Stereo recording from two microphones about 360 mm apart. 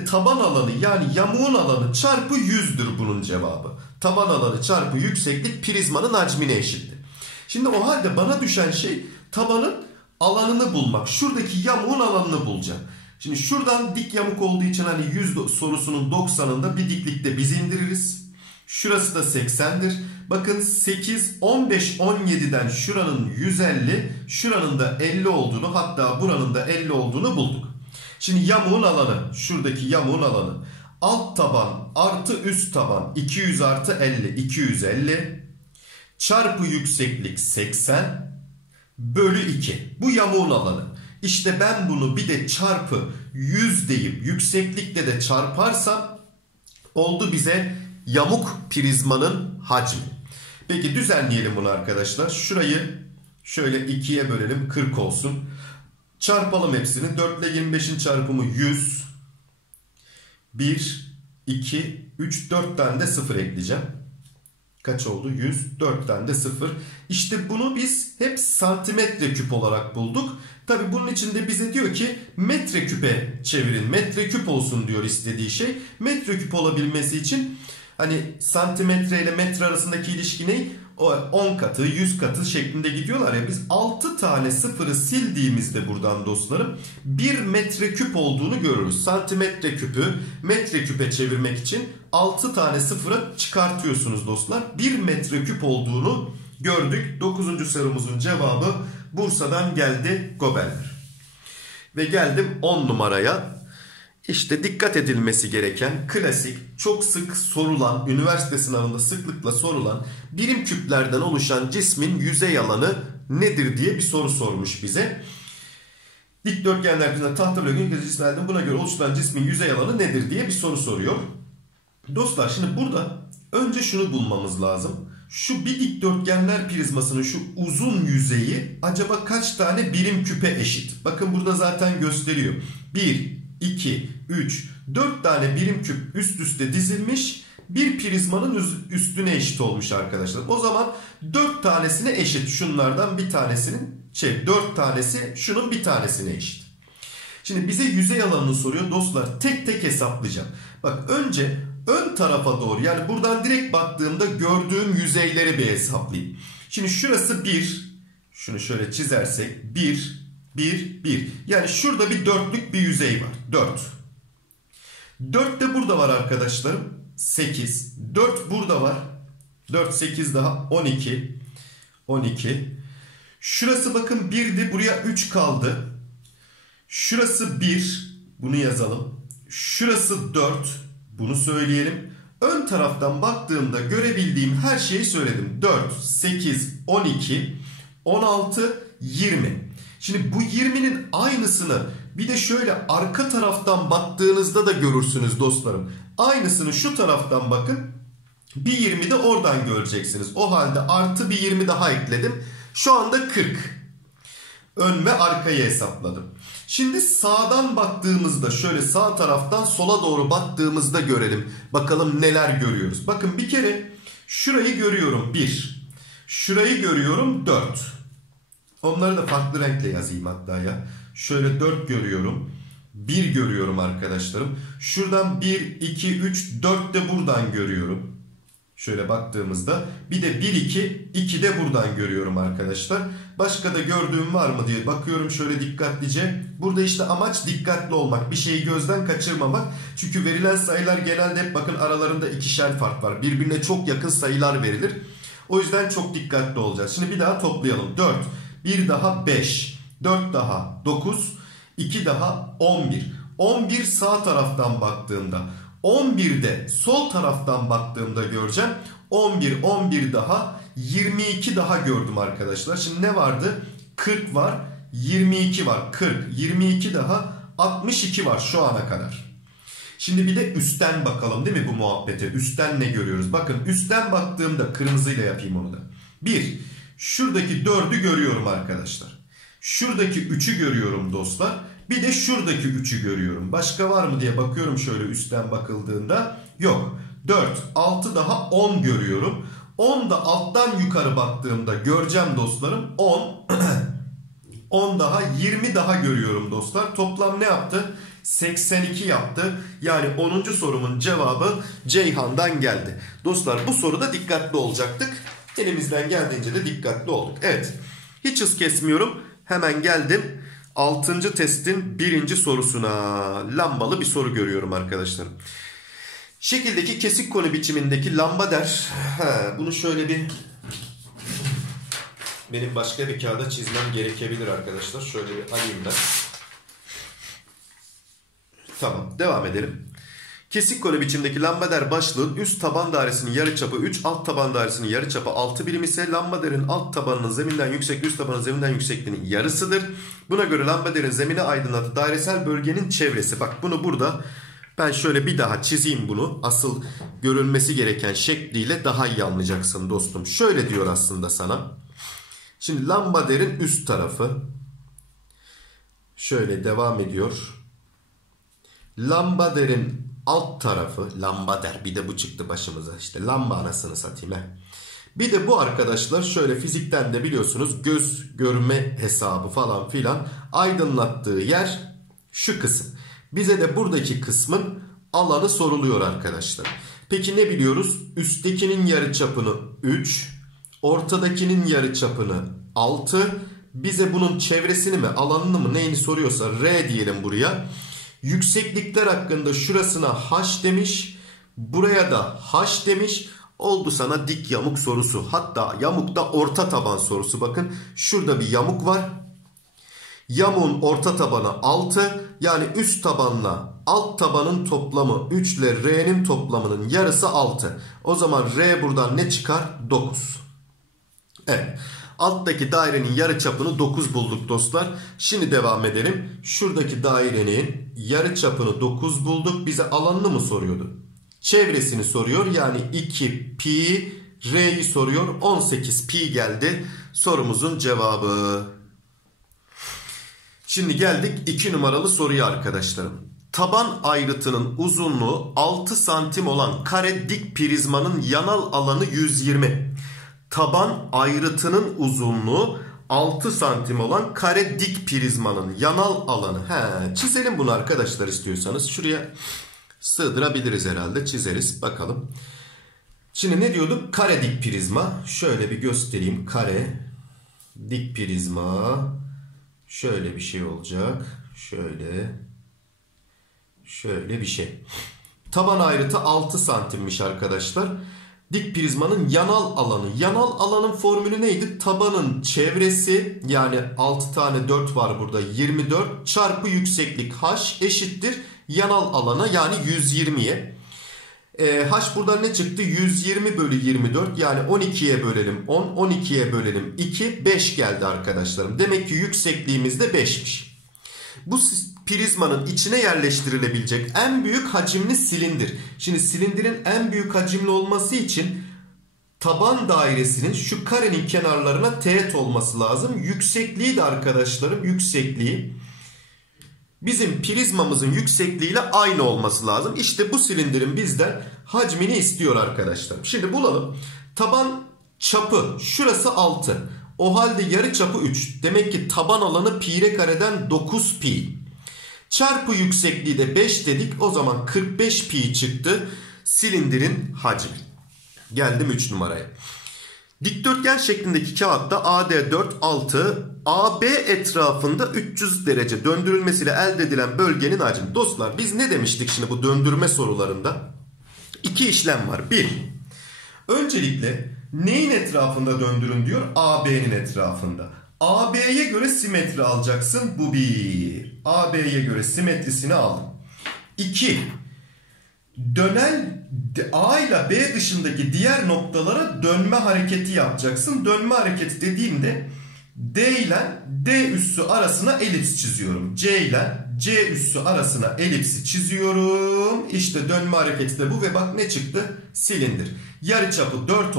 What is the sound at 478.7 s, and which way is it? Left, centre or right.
Speech, centre.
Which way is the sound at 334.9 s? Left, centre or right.
Centre.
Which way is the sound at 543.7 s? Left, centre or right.
Centre.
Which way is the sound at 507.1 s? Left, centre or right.
Centre.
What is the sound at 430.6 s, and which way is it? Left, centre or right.
Speech, centre.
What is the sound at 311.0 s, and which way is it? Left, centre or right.
A man's voice, centre.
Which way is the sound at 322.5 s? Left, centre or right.
Centre.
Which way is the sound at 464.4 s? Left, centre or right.
Centre.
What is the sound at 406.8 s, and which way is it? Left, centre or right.
Speech, centre.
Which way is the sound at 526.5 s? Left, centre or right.
Centre.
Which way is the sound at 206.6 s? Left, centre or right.
Centre.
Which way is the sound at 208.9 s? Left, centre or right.
Centre.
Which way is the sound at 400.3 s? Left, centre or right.
Centre.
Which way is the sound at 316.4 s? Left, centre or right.
Centre.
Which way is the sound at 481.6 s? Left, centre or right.
Centre.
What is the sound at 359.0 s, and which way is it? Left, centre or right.
Speech, centre.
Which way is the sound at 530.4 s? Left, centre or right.
Centre.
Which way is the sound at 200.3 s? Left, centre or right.
Centre.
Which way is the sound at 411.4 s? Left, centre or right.
Centre.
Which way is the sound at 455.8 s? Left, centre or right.
Centre.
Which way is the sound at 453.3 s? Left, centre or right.
Centre.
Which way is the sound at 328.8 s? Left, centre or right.
Centre.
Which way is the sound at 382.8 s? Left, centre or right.
Centre.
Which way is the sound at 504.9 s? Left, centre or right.
Centre.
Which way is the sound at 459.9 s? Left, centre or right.
Centre.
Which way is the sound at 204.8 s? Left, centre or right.
Centre.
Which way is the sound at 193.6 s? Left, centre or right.
Centre.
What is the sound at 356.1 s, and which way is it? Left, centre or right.
Speech, centre.